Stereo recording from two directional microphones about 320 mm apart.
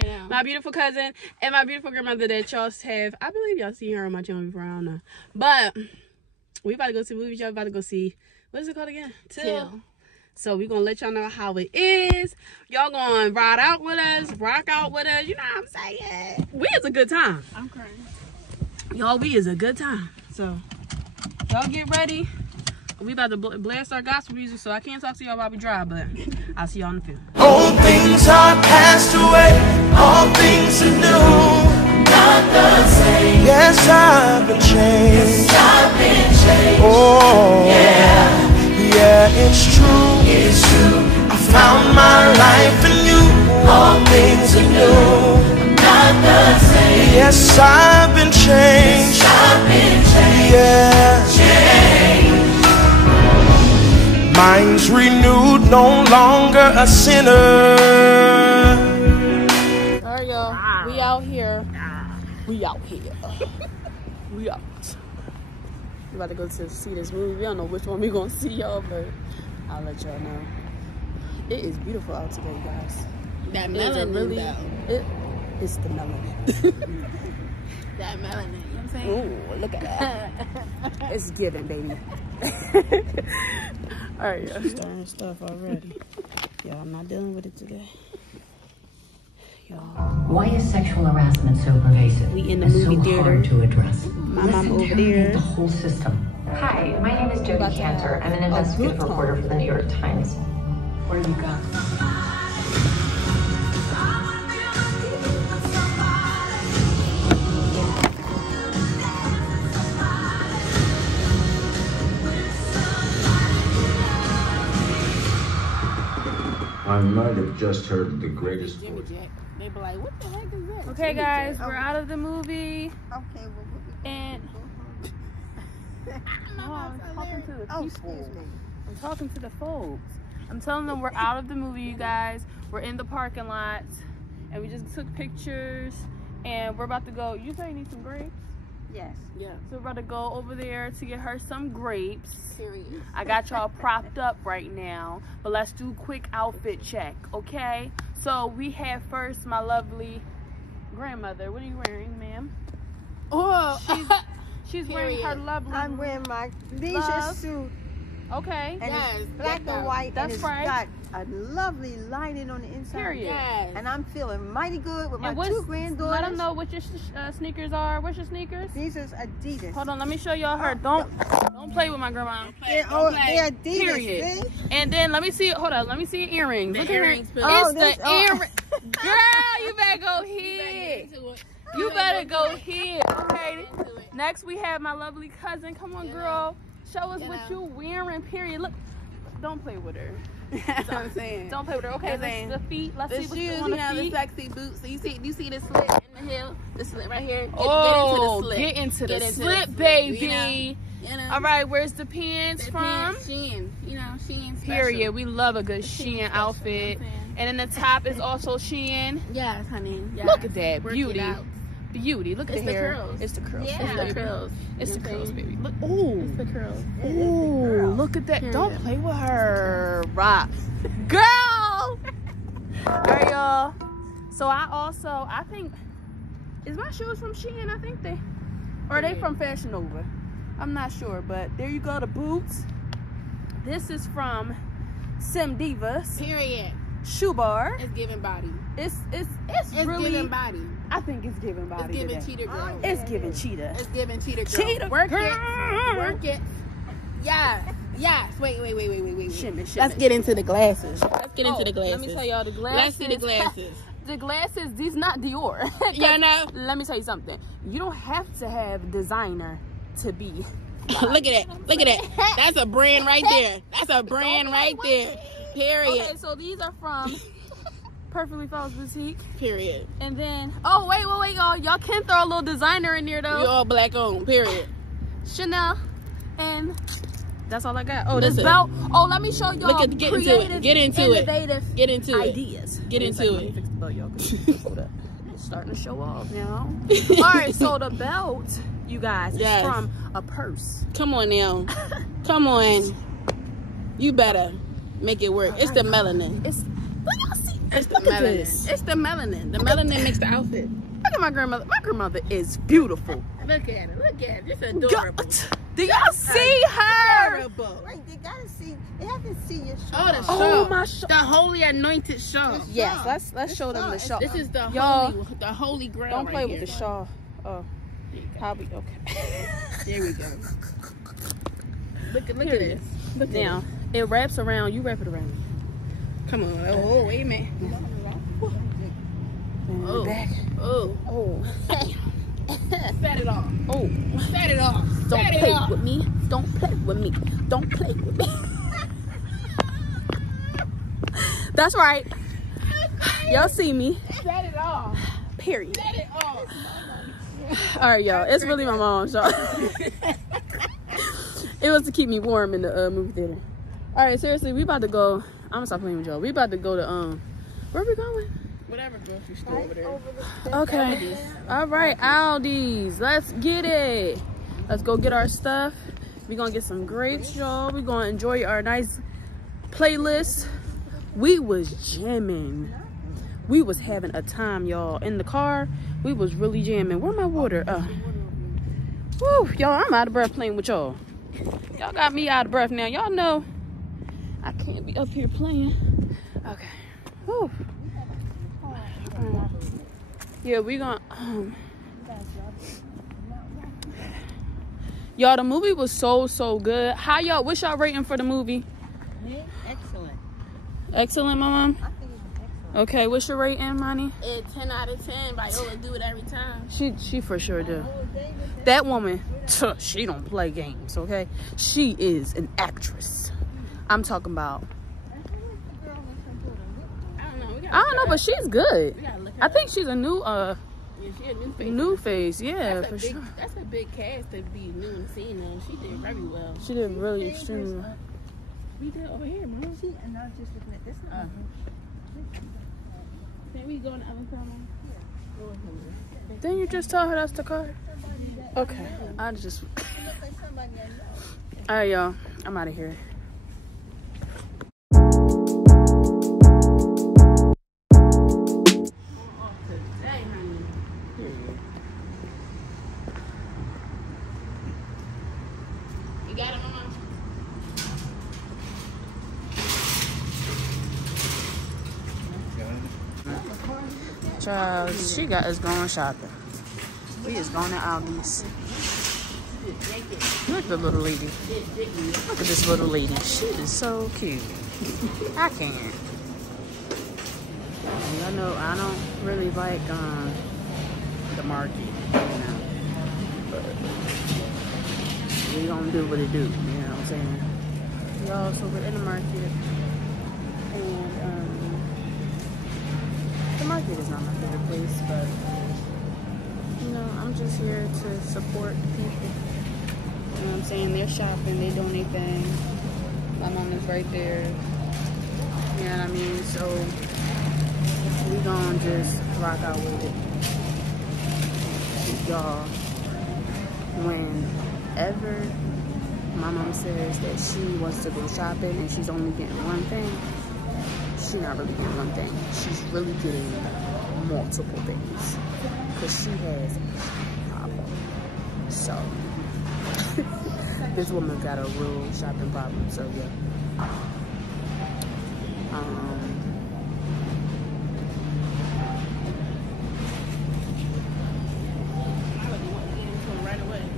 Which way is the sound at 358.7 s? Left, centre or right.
Left.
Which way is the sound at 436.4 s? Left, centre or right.
Centre.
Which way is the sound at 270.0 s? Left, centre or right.
Centre.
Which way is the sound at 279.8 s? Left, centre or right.
Centre.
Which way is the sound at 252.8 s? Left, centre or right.
Centre.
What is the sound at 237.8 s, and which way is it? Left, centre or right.
A woman's voice, centre.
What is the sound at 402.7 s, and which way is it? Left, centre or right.
Speech, left.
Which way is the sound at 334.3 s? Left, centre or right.
Centre.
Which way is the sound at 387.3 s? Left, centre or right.
Centre.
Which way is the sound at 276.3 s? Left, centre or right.
Centre.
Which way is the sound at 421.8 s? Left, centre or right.
Centre.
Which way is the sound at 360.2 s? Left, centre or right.
Centre.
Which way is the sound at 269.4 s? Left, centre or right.
Centre.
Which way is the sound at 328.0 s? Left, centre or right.
Centre.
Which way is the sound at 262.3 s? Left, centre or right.
Centre.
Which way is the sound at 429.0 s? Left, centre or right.
Left.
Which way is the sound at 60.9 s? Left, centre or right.
Centre.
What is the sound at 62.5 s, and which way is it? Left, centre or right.
Speech, centre.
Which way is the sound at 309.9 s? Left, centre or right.
Left.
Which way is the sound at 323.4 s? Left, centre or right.
Centre.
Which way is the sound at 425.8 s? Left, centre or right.
Left.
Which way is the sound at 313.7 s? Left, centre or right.
Centre.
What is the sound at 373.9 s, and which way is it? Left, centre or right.
Speech, centre.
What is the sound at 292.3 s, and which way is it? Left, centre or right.
Speech, centre.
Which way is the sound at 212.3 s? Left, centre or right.
Centre.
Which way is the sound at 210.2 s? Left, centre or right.
Centre.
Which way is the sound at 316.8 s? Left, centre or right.
Centre.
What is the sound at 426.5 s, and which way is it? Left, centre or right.
Speech, centre.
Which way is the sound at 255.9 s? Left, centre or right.
Centre.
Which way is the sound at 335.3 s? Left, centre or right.
Centre.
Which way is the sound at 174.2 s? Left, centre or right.
Centre.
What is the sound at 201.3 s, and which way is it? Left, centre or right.
Speech, centre.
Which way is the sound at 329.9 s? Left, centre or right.
Centre.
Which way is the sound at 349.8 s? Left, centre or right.
Right.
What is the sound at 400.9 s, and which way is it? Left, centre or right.
Speech, centre.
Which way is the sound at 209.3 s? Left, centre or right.
Centre.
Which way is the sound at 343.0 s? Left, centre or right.
Centre.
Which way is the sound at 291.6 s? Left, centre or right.
Centre.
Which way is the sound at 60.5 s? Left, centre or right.
Centre.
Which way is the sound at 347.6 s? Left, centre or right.
Centre.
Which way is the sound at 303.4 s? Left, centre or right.
Left.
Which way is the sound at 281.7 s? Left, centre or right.
Centre.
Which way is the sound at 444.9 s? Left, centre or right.
Centre.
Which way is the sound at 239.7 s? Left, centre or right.
Centre.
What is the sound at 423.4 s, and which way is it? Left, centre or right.
Speech, left.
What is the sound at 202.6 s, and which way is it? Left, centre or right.
A woman's voice, centre.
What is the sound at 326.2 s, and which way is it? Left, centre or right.
Speech, left.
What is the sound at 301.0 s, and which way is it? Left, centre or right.
Speech, centre.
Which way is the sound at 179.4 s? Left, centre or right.
Centre.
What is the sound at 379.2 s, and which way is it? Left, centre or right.
Speech, centre.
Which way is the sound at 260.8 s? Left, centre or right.
Centre.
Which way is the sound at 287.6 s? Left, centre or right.
Centre.